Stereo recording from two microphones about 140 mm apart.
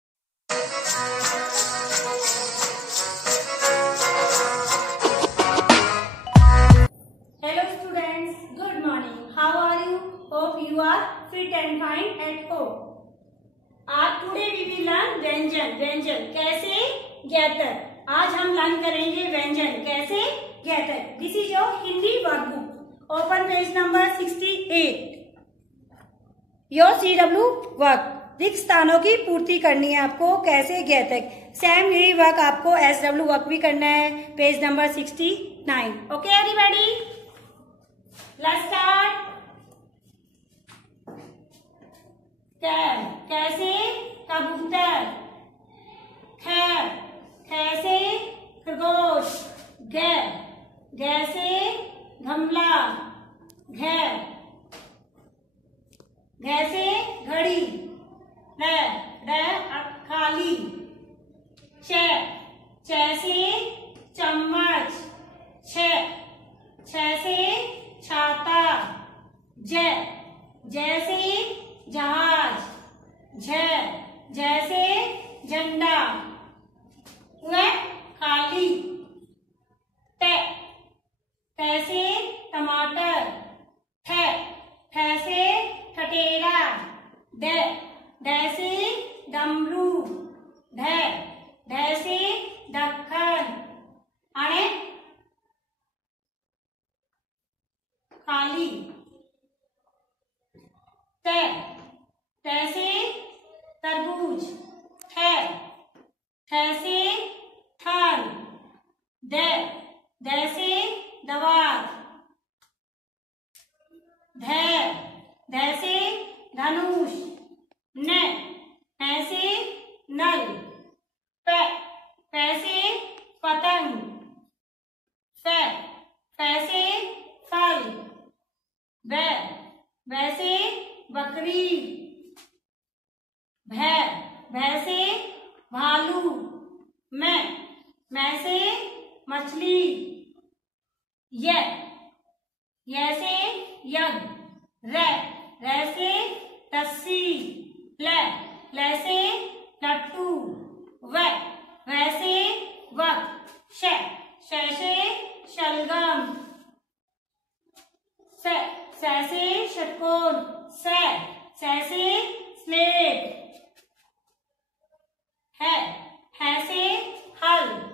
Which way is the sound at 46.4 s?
Centre (ahead or behind).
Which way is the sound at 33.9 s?
25° right (ahead or behind).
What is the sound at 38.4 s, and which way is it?
Child singing, 15° left (ahead or behind).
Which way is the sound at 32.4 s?
20° right (ahead or behind).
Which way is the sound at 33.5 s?
Centre (ahead or behind).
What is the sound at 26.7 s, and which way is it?
A woman's voice, 10° right (ahead or behind).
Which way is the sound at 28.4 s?
20° right (ahead or behind).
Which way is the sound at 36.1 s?
10° right (ahead or behind).